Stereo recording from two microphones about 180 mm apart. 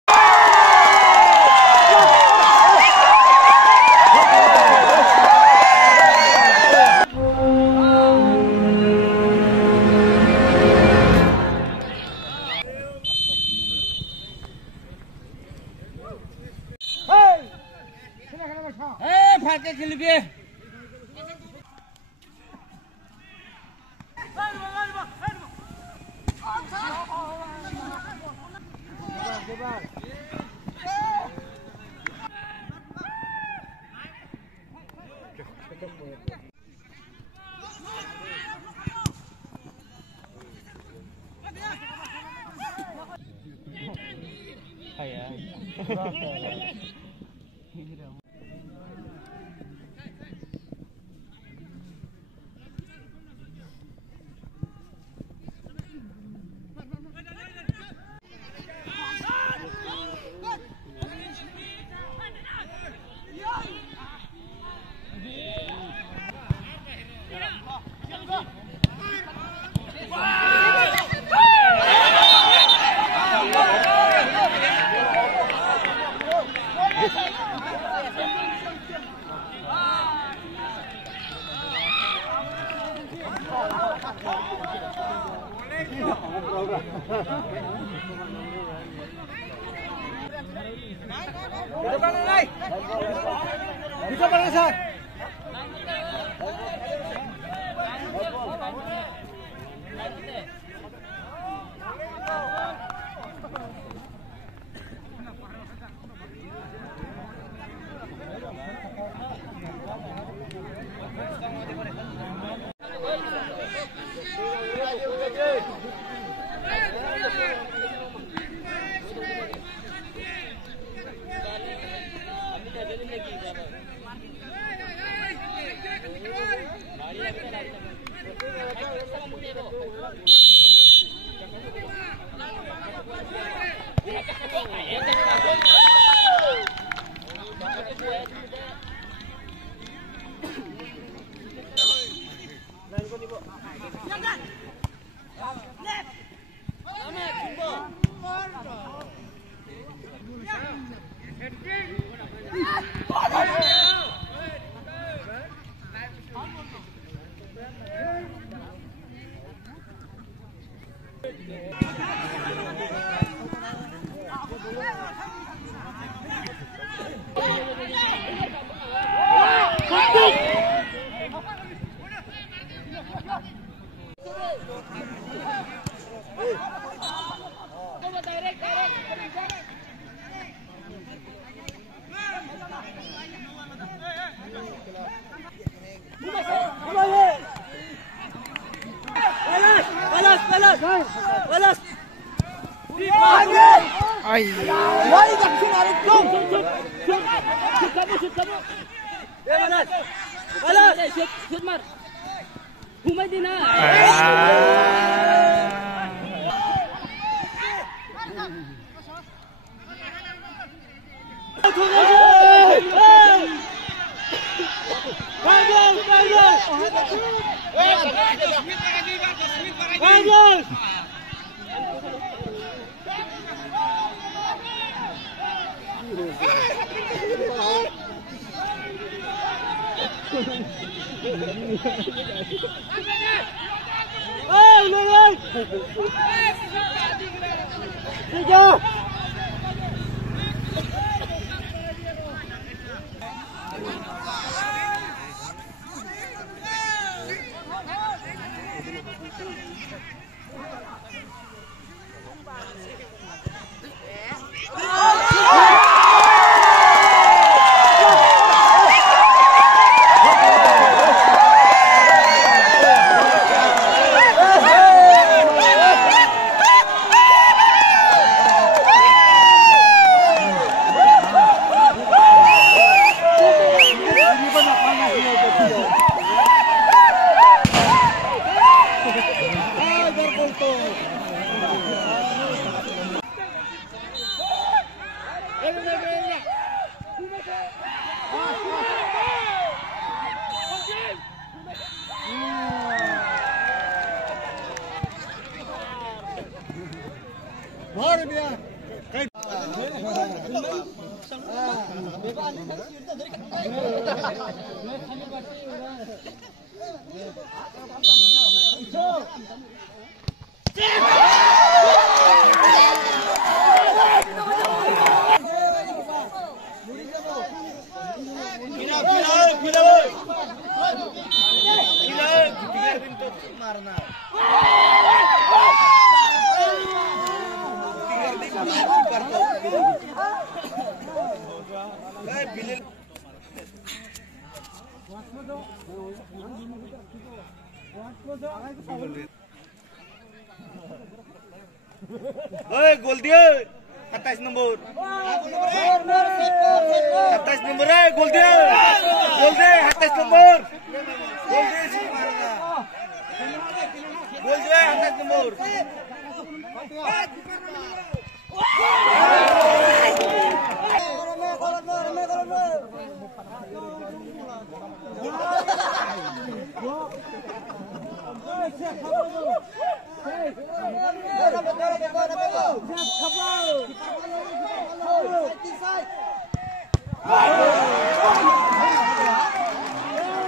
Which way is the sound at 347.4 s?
65° left (ahead or behind).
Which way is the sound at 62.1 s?
40° right (ahead or behind).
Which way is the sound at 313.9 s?
45° right (ahead or behind).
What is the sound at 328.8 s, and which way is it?
Chatter, 35° right (ahead or behind).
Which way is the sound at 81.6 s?
55° left (ahead or behind).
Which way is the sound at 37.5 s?
40° left (ahead or behind).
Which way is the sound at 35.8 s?
40° left (ahead or behind).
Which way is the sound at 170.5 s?
60° left (ahead or behind).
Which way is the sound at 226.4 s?
60° left (ahead or behind).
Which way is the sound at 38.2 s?
60° left (ahead or behind).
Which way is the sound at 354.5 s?
70° left (ahead or behind).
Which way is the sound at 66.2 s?
35° left (ahead or behind).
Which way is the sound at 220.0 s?
40° right (ahead or behind).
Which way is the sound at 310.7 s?
45° right (ahead or behind).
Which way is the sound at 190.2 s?
45° right (ahead or behind).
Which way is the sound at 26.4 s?
20° left (ahead or behind).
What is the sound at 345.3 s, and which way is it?
Speech, 45° right (ahead or behind).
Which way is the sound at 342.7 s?
65° left (ahead or behind).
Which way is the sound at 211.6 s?
35° right (ahead or behind).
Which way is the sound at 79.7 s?
70° left (ahead or behind).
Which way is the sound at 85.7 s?
85° left.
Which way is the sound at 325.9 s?
40° left (ahead or behind).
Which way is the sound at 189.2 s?
45° right (ahead or behind).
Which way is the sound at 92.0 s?
65° left (ahead or behind).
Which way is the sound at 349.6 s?
75° left (ahead or behind).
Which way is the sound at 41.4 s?
60° left (ahead or behind).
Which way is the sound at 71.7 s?
45° left (ahead or behind).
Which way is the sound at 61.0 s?
60° left (ahead or behind).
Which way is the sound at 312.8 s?
30° right (ahead or behind).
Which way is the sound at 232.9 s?
65° left (ahead or behind).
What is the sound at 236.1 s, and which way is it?
Speech, 75° left (ahead or behind).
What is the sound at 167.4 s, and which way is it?
Chatter, 45° left (ahead or behind).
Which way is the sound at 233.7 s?
35° right (ahead or behind).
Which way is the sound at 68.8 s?
45° left (ahead or behind).